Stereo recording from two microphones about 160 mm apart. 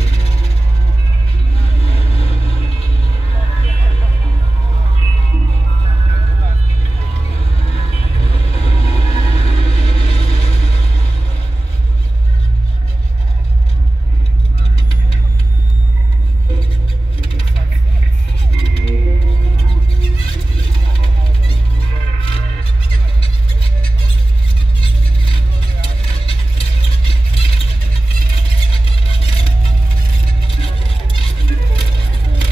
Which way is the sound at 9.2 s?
40° left (ahead or behind).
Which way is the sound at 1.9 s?
40° left (ahead or behind).